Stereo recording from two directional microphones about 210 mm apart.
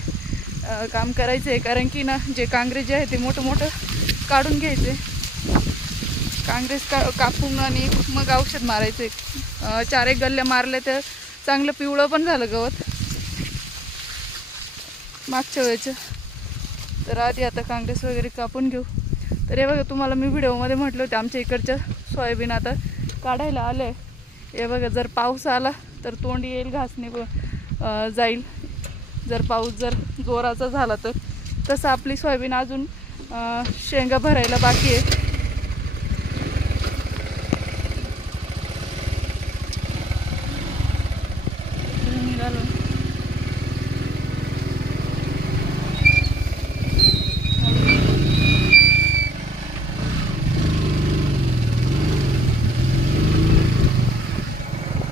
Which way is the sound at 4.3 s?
Centre (ahead or behind).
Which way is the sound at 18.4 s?
5° left (ahead or behind).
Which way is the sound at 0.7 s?
10° left (ahead or behind).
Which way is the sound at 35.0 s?
40° right (ahead or behind).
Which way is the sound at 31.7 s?
10° left (ahead or behind).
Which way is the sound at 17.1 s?
Centre (ahead or behind).